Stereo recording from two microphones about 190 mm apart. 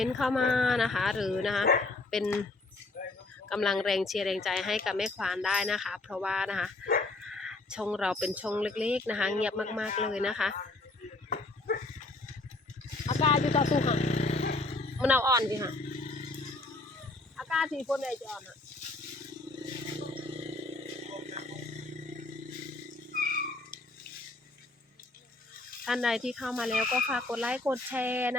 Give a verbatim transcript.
เป็นเข้ามานะคะหรือนะคะเป็นกำลังแรงเชียร์แรงใจให้กับแม่ควานได้นะคะเพราะว่านะคะช่องเราเป็นช่องเล็กๆนะคะเงียบมากๆเลยนะคะอากาศอยู่ต่อสู้ค่ะมันเอาอ่อนสิค่ะอากาศสีฝนได้จะอ่อนค่ะท่านใดที่เข้ามาแล้วก็ฝากกดไลค์กดแชร์นะ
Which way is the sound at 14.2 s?
35° left (ahead or behind).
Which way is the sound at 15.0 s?
10° right (ahead or behind).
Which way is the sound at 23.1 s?
50° right (ahead or behind).